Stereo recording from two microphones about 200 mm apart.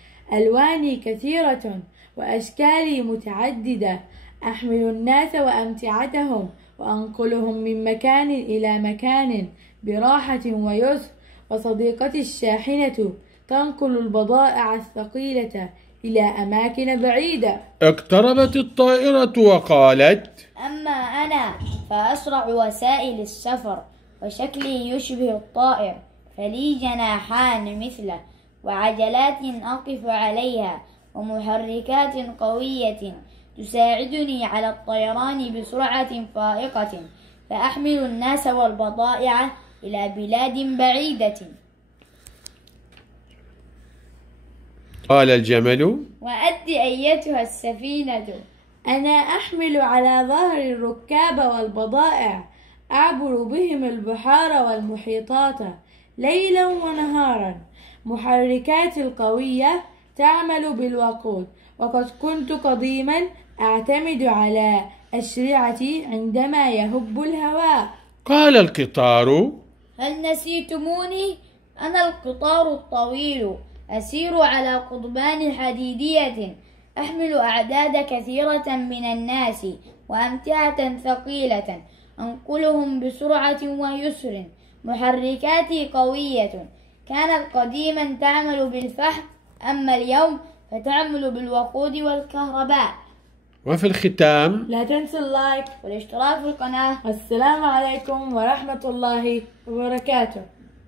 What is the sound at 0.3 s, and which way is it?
A woman's voice, 40° right (ahead or behind).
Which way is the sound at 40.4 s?
25° right (ahead or behind).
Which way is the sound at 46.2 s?
35° right (ahead or behind).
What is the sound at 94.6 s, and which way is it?
A woman's voice, 30° right (ahead or behind).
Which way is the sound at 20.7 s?
30° right (ahead or behind).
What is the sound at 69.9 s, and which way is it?
A woman's voice, 30° right (ahead or behind).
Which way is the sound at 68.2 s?
5° right (ahead or behind).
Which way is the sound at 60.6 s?
40° right (ahead or behind).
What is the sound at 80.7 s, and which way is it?
A woman's voice, 30° right (ahead or behind).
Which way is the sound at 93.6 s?
Centre (ahead or behind).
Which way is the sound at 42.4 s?
10° right (ahead or behind).